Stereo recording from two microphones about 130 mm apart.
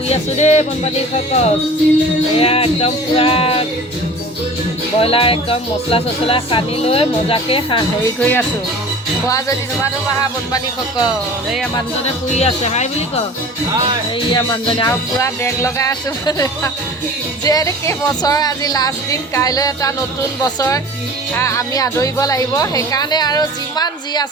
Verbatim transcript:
শুই আছোঁ দেই বনবাদীসকল। এয়া একদম পূৰা ব্ৰইলাৰ একদম মছলা চছলা সানি লৈ মজাকৈ হেৰি কৰি আছোঁ। খোৱা যদি তোমাৰো বাহা বনবাদীসকল। এইয়া মানুহজনে শুই আছে, হাই বুলি ক। এইয়া মানুহজনে আৰু পূৰা ডেগ লগাই আছোঁ। যিহেতুকে বছৰ আজি লাষ্ট দিন, কাইলৈ এটা নতুন বছৰ আমি আদৰিব লাগিব। সেইকাৰণে আৰু যিমান যি আছে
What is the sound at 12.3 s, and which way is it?
Speech, 55° left (ahead or behind).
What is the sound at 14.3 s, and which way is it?
Speech, 35° left (ahead or behind).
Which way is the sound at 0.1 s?
60° left (ahead or behind).